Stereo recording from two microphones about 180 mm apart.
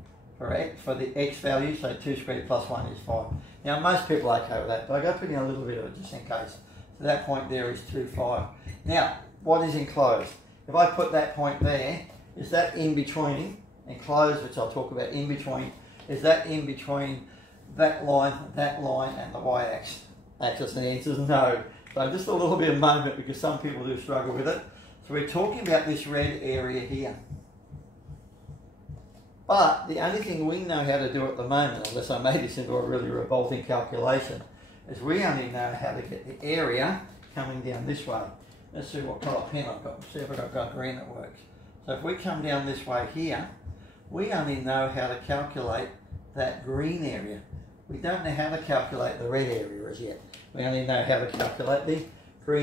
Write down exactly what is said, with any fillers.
Correct, for the x value, so two squared plus one is five. Now most people are okay with that, but I go put in a little bit of it just in case. So that point there is two, five. Now, what is enclosed? If I put that point there, is that in between, enclosed, which I'll talk about in between, is that in between that line, that line, and the y-axis? Axis, and the answer is no. So just a little bit of moment because some people do struggle with it. So we're talking about this red area here. But the only thing we know how to do at the moment, unless I made this into a really revolting calculation, is we only know how to get the area coming down this way. Let's see what colour pen I've got. See if I've got green that works. So if we come down this way here, we only know how to calculate that green area. We don't know how to calculate the red area as yet. We only know how to calculate the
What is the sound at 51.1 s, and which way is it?
Speech, 25° left (ahead or behind).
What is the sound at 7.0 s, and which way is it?
Speech, 15° left (ahead or behind).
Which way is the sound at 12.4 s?
20° left (ahead or behind).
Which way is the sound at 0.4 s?
5° left (ahead or behind).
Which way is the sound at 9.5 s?
15° left (ahead or behind).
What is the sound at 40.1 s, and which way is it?
Speech, 10° left (ahead or behind).